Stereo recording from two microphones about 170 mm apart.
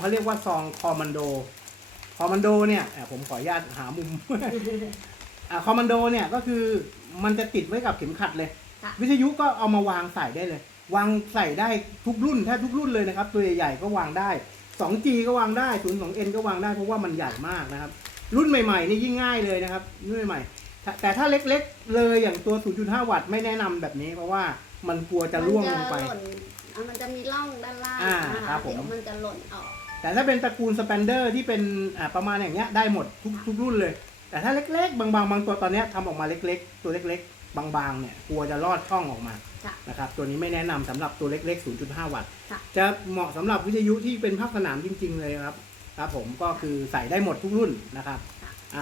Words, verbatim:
เขาเรียกว่าซองคอมมานโดคอมมานโดเนี่ยผมขออนุญาตหามุม อ่าคอมมานโดเนี่ยก็คือมันจะติดไว้กับเข็มขัดเลยวิทยุก็เอามาวางใส่ได้เลยวางใส่ได้ทุกรุ่นแทบทุกรุ่นเลยนะครับตัวใหญ่ๆก็วางได้ สองจี ก็วางได้ ศูนย์ สอง เอ็น ก็วางได้เพราะว่ามันใหญ่มากนะครับรุ่นใหม่ๆนี่ยิ่งง่ายเลยนะครับรุ่นใหม่ๆแต่ถ้าเล็กๆเลยอย่างตัว ศูนย์จุดห้า วัตต์ไม่แนะนำแบบนี้เพราะว่ามันกลัวจะร่วงลงไปมันจะมีร่องด้านล่างนะคะเดี๋ยวมันจะหล่นออกแต่ถ้าเป็นตระกูลสแปนเดอร์ที่เป็นอ่าประมาณอย่างเงี้ยได้หมดทุกทุกรุ่นเลยแต่ถ้าเล็กๆบางๆบางตัวตอนนี้ทำออกมาเล็กๆตัวเล็กๆบางๆเนี่ยกลัวจะลอดช่องออกมานะครับตัวนี้ไม่แนะนำสำหรับตัวเล็กๆ ศูนย์จุดห้า วัตต์จะเหมาะสำหรับวิทยุที่เป็นภาคสนามจริงๆเลยครับครับผมก็คือใส่ได้หมดทุกรุ่นนะครับ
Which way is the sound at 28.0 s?
15° right (ahead or behind).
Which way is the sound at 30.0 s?
15° right (ahead or behind).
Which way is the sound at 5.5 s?
10° right (ahead or behind).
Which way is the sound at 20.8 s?
10° right (ahead or behind).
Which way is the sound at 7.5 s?
10° right (ahead or behind).